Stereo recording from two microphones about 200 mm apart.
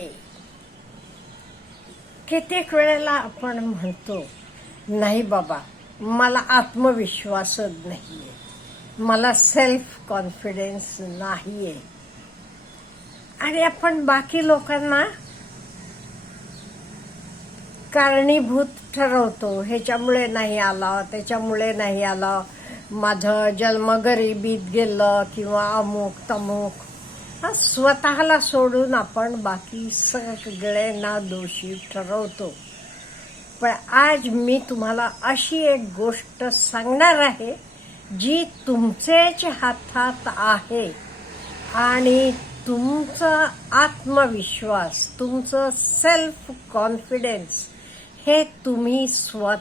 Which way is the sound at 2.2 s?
10° left (ahead or behind).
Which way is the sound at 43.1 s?
10° left (ahead or behind).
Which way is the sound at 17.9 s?
10° left (ahead or behind).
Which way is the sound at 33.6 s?
10° left (ahead or behind).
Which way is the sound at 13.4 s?
10° left (ahead or behind).